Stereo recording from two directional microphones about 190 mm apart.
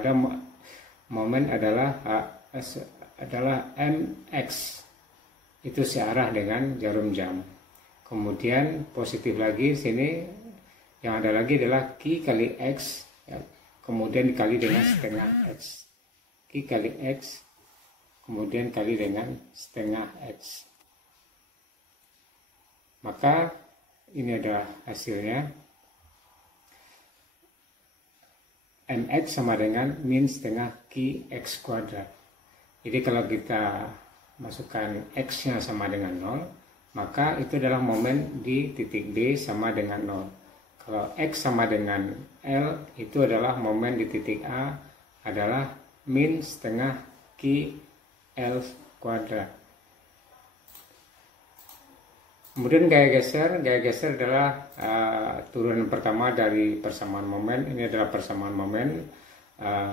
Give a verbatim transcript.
Ada momen adalah adalah M X, itu searah dengan jarum jam. Kemudian positif lagi sini yang ada lagi adalah Q kali X, ya, kemudian dikali dengan setengah X. Q kali X kemudian kali dengan setengah X. Maka ini adalah hasilnya. M X sama dengan min setengah Q X kuadrat. Jadi kalau kita masukkan X nya sama dengan nol, maka itu adalah momen di titik D sama dengan nol. Kalau X sama dengan L, itu adalah momen di titik A adalah min setengah Q L kuadrat. Kemudian gaya geser, gaya geser adalah uh, turunan pertama dari persamaan momen. Ini adalah persamaan momen. Uh,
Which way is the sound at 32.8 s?
40° right (ahead or behind).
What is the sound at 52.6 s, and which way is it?
Speech, 40° right (ahead or behind).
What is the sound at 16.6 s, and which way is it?
Speech, 45° right (ahead or behind).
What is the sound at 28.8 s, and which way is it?
Speech, 45° right (ahead or behind).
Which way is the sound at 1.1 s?
40° right (ahead or behind).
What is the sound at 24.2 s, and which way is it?
Speech, 40° right (ahead or behind).